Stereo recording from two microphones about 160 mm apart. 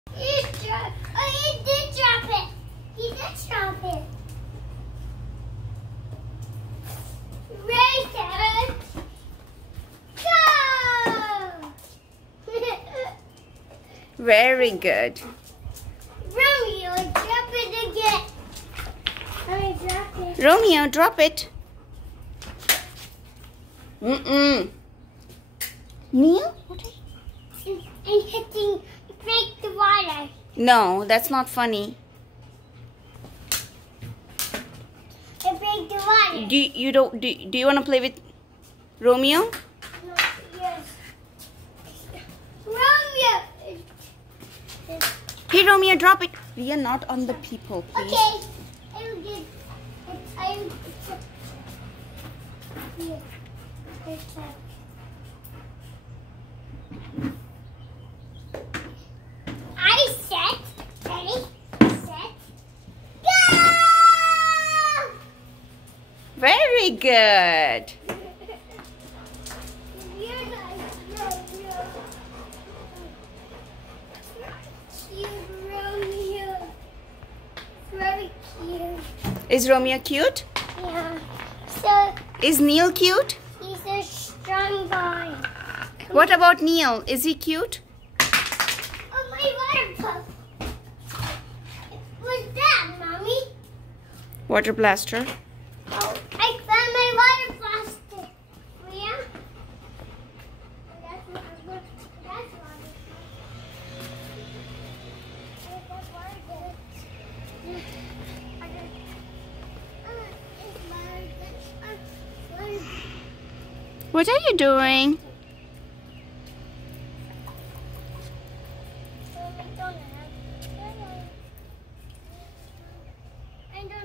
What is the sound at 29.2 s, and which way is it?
A child's voice, centre (ahead or behind).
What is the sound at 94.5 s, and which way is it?
Speech, 5° right (ahead or behind).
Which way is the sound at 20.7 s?
Centre (ahead or behind).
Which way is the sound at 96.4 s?
Centre (ahead or behind).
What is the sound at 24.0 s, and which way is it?
Speech, 30° left (ahead or behind).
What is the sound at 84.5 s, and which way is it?
Speech, centre (ahead or behind).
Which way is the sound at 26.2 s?
30° left (ahead or behind).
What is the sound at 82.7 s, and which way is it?
Speech, 5° left (ahead or behind).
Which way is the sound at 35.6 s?
40° right (ahead or behind).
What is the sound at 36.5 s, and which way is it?
A child's voice, 10° right (ahead or behind).